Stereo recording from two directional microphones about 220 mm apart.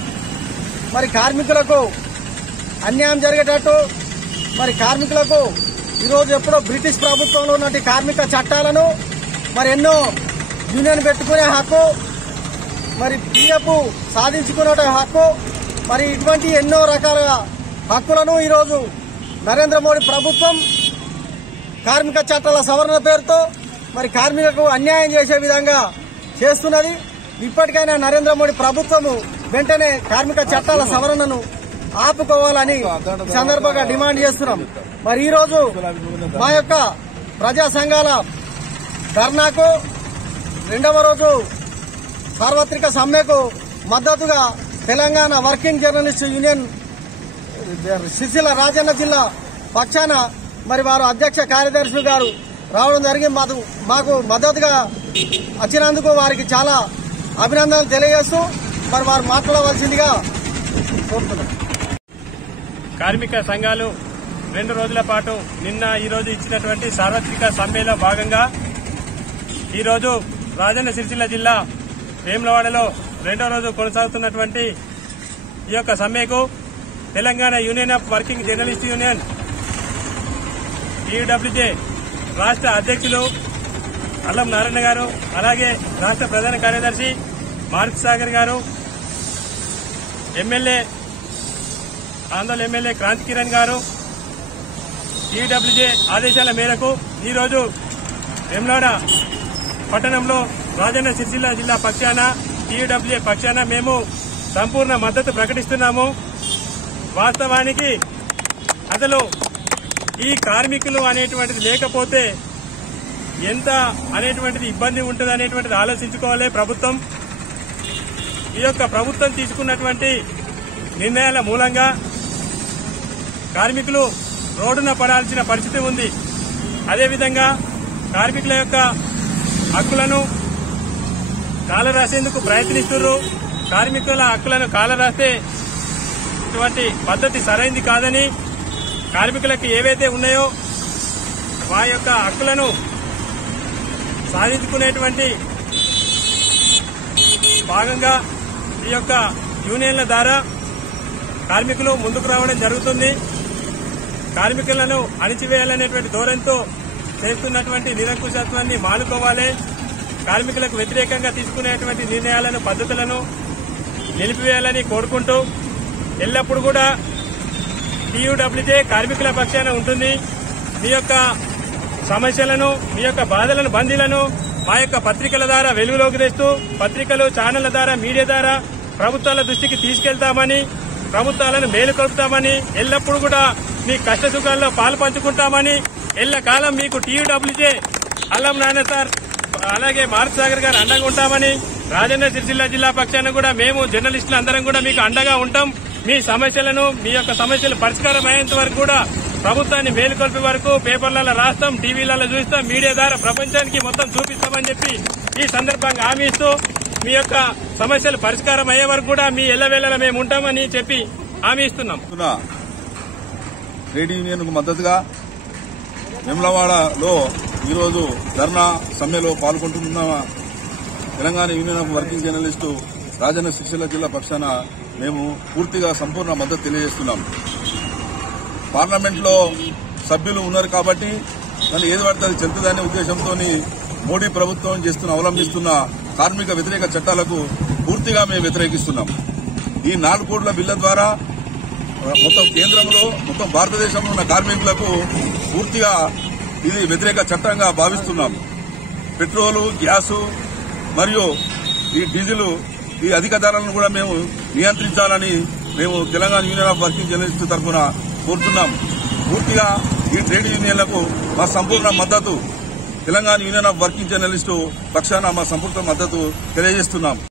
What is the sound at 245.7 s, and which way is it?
Speech, 20° left (ahead or behind).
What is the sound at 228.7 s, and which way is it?
Speech, 20° left (ahead or behind).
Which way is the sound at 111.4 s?
10° left (ahead or behind).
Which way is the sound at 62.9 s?
5° left (ahead or behind).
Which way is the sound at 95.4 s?
10° left (ahead or behind).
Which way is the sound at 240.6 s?
20° left (ahead or behind).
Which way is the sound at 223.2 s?
25° left (ahead or behind).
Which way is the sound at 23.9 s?
10° left (ahead or behind).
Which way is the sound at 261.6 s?
10° left (ahead or behind).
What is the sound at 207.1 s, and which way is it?
Speech, 10° left (ahead or behind).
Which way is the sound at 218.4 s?
20° left (ahead or behind).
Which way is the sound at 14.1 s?
5° left (ahead or behind).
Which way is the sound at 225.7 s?
20° left (ahead or behind).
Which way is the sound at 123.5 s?
10° left (ahead or behind).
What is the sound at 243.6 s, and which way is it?
Speech, 20° left (ahead or behind).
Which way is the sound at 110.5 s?
10° left (ahead or behind).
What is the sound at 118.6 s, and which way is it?
Speech, 10° left (ahead or behind).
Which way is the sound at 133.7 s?
10° left (ahead or behind).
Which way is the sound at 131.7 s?
10° left (ahead or behind).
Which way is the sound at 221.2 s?
20° left (ahead or behind).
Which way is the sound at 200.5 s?
5° left (ahead or behind).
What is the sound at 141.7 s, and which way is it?
Speech, 10° left (ahead or behind).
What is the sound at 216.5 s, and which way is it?
Speech, 20° left (ahead or behind).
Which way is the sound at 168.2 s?
10° left (ahead or behind).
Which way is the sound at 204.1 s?
30° right (ahead or behind).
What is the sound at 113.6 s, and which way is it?
Speech, 10° left (ahead or behind).